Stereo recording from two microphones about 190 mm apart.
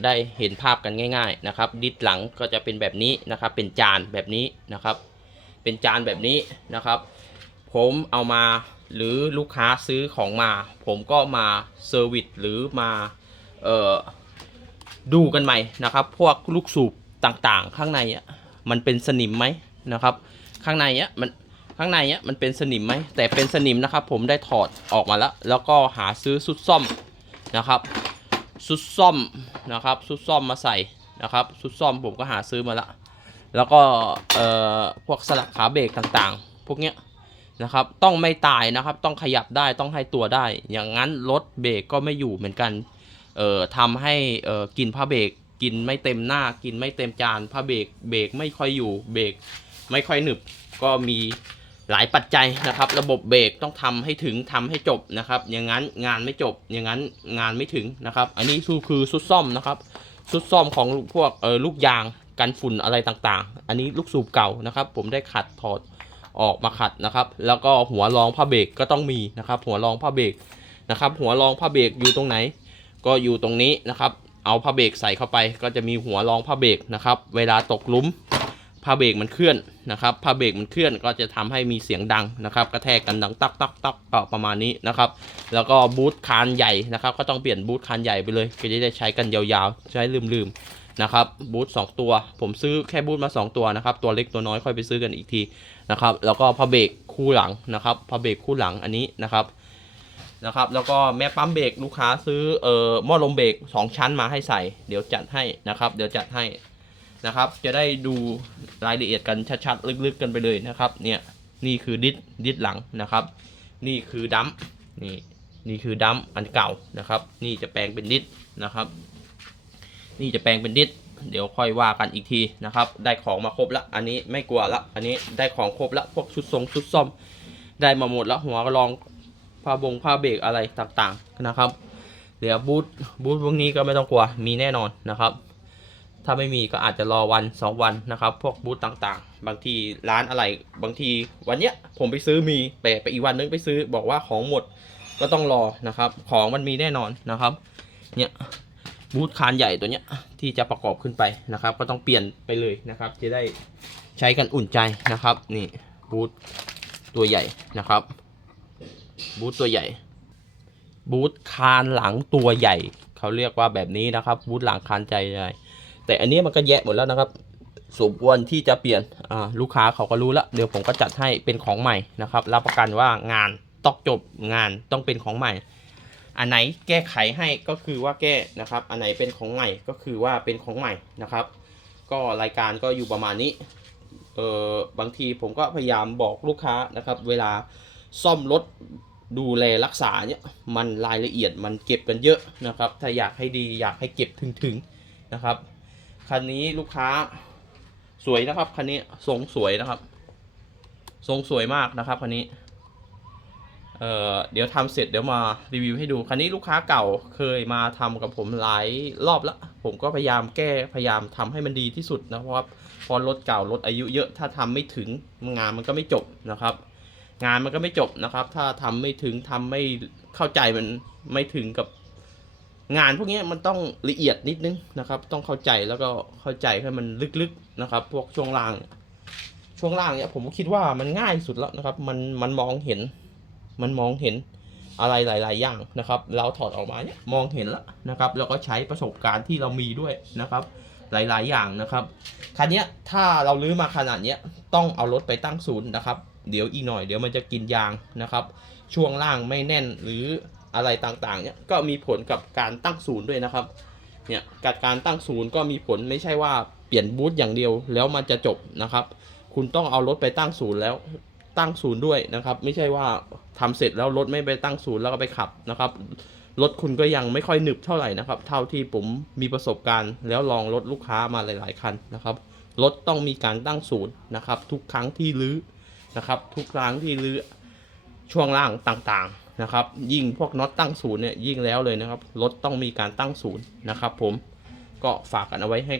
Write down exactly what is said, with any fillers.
ได้เห็นภาพกันง่ายๆนะครับดิสหลังก็จะเป็นแบบนี้นะครับเป็นจานแบบนี้นะครับเป็นจานแบบนี้นะครับผมเอามาหรือลูกค้าซื้อของมาผมก็มาเซอร์วิสหรือมาเอ่อดูกันใหม่นะครับพวกลูกสูบต่างๆข้างในอ่ะมันเป็นสนิมไหมนะครับข้างในอ่ะมันข้างในอ่ะมันเป็นสนิมไหมแต่เป็นสนิมนะครับผมได้ถอดออกมาแล้วแล้วก็หาซื้อชุดซ่อมนะครับชุดซ่อมนะครับชุดซ่อมมาใส่นะครับชุดซ่อมผมก็หาซื้อมาแล้วแล้วก็เอ่อพวกสลักขาเบรกต่างๆพวกเนี้ยนะครับต้องไม่ตายนะครับต้องขยับได้ต้องให้ตัวได้อย่างนั้นรถเบรกก็ไม่อยู่เหมือนกันเอ่อทำให้เอ่อกินผ้าเบรกกินไม่เต็มหน้ากินไม่เต็มจานผ้าเบรกเบรกไม่ค่อยอยู่เบรกไม่ค่อยหนึบก็มีหลายปัจจัยนะครับระบบเบรกต้องทำให้ถึงทำให้จบนะครับอย่างนั้นงานไม่จบอย่างนั้นงานไม่ถึงนะครับอันนี้คือชุดซ่อมนะครับชุดซ่อมของพวกเอ่อลูกยางกันฝุ่นอะไรต่างๆอันนี้ลูกสูบเก่านะครับผมได้ขัดถอดออกมาขัดนะครับแล้วก็หัวรองผ้าเบรกก็ต้องมีนะครับหัวรองผ้าเบรกนะครับหัวรองผ้าเบรกอยู่ตรงไหนก็อยู่ตรงนี้นะครับเอาผ้าเบรกใส่เข้าไปก็จะมีหัวรองผ้าเบรกนะครับเวลาตกหลุมผ้าเบรกมันเคลื่อนนะครับผ้าเบรกมันเคลื่อนก็จะทำให้มีเสียงดังนะครับกระแทกกันดังตักตักตักก็ประมาณนี้นะครับแล้วก็บูทคานใหญ่นะครับก็ต้องเปลี่ยนบูทคานใหญ่ไปเลยก็จะได้ใช้กันยาวๆใช้ลืมๆนะครับบูทสองตัวผมซื้อแค่บูทมาสองตัวนะครับตัวเล็กตัวน้อยค่อยไปซื้อกันอีกทีนะครับแล้วก็ผ้าเบรกคู่หลังนะครับผ้าเบรกคู่หลังอันนี้นะครับนะครับแล้วก็แม่ปั๊มเบรกลูกค้าซื้อเอ่อหม้อลมเบรกสองชั้นมาให้ใส่เดี๋ยวจัดให้นะครับเดี๋ยวจัดให้นะครับจะได้ดูรายละเอียดกันชัดๆลึกๆกันไปเลยนะครับเนี่ยนี่คือดิสดิสหลังนะครับนี่คือดัมนี่นี่คือดัมอันเก่านะครับนี่จะแปลงเป็นดิสนะครับนี่จะแปลงเป็นดิสเดี๋ยวค่อยว่ากันอีกทีนะครับได้ของมาครบแล้วอันนี้ไม่กลัวละอันนี้ได้ของครบแล้วพวกชุดทรงชุดซ่อมได้มาหมดแล้วหัวกระรองผ้าบงผ้าเบรกอะไรต่างๆนะครับเดี๋ยวบูทบูทพวกนี้ก็ไม่ต้องกลัวมีแน่นอนนะครับถ้าไม่มีก็อาจจะรอวันสองวันนะครับพวกบูทต่างๆบางทีร้านอะไรบางทีวันเนี้ยผมไปซื้อมีแต่ไปอีกวันนึงไปซื้อบอกว่าของหมดก็ต้องรอนะครับของมันมีแน่นอนนะครับเนี่ยบูทคานใหญ่ตัวเนี้ยที่จะประกอบขึ้นไปนะครับก็ต้องเปลี่ยนไปเลยนะครับจะได้ใช้กันอุ่นใจนะครับนี่บูทตัวใหญ่นะครับบูทตัวใหญ่บูทคานหลังตัวใหญ่เขาเรียกว่าแบบนี้นะครับบูทหลังคานใจใหญ่แต่อันนี้มันก็แยะหมดแล้วนะครับสมควรที่จะเปลี่ยนอ่าลูกค้าเขาก็รู้แล้วเดี๋ยวผมก็จัดให้เป็นของใหม่นะครับรับประกันว่างานต้องจบงานต้องเป็นของใหม่อันไหนแก้ไขให้ก็คือว่าแก้นะครับอันไหนเป็นของใหม่ก็คือว่าเป็นของใหม่นะครับก็รายการก็อยู่ประมาณนี้เออบางทีผมก็พยายามบอกลูกค้านะครับเวลาซ่อมรถดูแลรักษาเนี่ยมันรายละเอียดมันเก็บกันเยอะนะครับถ้าอยากให้ดีอยากให้เก็บถึงๆนะครับคันนี้ลูกค้าสวยนะครับคันนี้ทรงสวยนะครับทรงสวยมากนะครับคันนี้เอ่อเดี๋ยวทำเสร็จเดี๋ยวมารีวิวให้ดูคันนี้ลูกค้าเก่าเคยมาทำกับผมหลายรอบแล้วผมก็พยายามแก้พยายามทำให้มันดีที่สุดนะเพราะว่าพอรถเก่ารถอายุเยอะถ้าทำไม่ถึงงานมันก็ไม่จบนะครับงานมันก็ไม่จบนะครับถ้าทำไม่ถึงทำไม่เข้าใจมันไม่ถึงกับงานพวกนี้มันต้องละเอียดนิดนึงนะครับต้องเข้าใจแล้วก็เข้าใจให้มันลึกๆนะครับพวกช่วงล่างช่วงล่างเนี่ยผมคิดว่ามันง่ายสุดแล้วนะครับมันมันมองเห็นมันมองเห็นอะไรหลายๆอย่างนะครับเราถอดออกมาเนี่ยมองเห็นแล้วนะครับแล้วก็ใช้ประสบการณ์ที่เรามีด้วยนะครับหลายๆอย่างนะครับคันนี้ถ้าเราลื้อมาขนาดนี้ต้องเอารถไปตั้งศูนย์นะครับเดี๋ยวอีกหน่อยเดี๋ยวมันจะกินยางนะครับช่วงล่างไม่แน่นหรืออะไรต่างๆเนี่ยก็มีผลกับการตั้งศูนย์ด้วยนะครับเนี่ยการการตั้งศูนย์ก็มีผลไม่ใช่ว่าเปลี่ยนบูทอย่างเดียวแล้วมันจะจบนะครับคุณต้องเอารถไปตั้งศูนย์แล้วตั้งศูนย์ด้วยนะครับไม่ใช่ว่าทำเสร็จแล้วรถไม่ไปตั้งศูนย์แล้วก็ไปขับนะครับรถคุณก็ยังไม่ค่อยหนึบเท่าไหร่นะครับเท่าที่ผมมีประสบการณ์แล้วลองรถลูกค้ามาหลายๆคันนะครับรถต้องมีการตั้งศูนย์นะครับทุกครั้งที่ลื้อนะครับทุกครั้งที่ลื้อช่วงล่างต่างๆนะครับยิ่งพวกน็อตตั้งศูนย์เนี่ยยิ่งแล้วเลยนะครับรถต้องมีการตั้งศูนย์นะครับผมก็ฝากกันเอาไว้ให้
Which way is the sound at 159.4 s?
5° left (ahead or behind).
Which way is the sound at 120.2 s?
5° right (ahead or behind).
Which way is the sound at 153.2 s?
55° left (ahead or behind).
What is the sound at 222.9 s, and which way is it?
Speech, 15° right (ahead or behind).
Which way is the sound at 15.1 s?
5° right (ahead or behind).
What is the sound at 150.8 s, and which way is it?
Speech, 15° left (ahead or behind).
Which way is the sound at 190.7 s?
20° right (ahead or behind).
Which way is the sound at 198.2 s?
5° left (ahead or behind).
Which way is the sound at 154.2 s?
35° left (ahead or behind).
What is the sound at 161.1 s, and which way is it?
Speech, 5° right (ahead or behind).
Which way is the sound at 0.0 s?
Centre (ahead or behind).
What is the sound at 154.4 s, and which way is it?
Speech, 15° left (ahead or behind).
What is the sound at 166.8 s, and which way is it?
Speech, 15° right (ahead or behind).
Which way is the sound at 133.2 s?
5° right (ahead or behind).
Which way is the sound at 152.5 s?
40° left (ahead or behind).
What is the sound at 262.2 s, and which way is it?
Speech, 20° right (ahead or behind).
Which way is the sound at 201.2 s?
Centre (ahead or behind).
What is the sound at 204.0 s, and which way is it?
Speech, 10° right (ahead or behind).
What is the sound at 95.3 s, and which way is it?
Speech, 5° right (ahead or behind).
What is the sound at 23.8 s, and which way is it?
Speech, centre (ahead or behind).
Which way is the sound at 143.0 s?
10° right (ahead or behind).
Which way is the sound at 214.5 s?
15° right (ahead or behind).